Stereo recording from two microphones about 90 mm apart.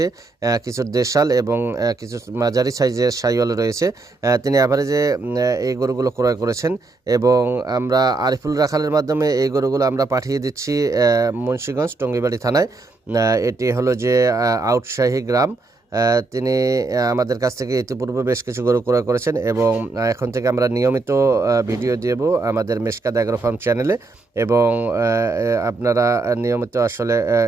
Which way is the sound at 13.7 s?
30° right (ahead or behind).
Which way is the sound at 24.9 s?
30° right (ahead or behind).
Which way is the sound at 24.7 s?
15° right (ahead or behind).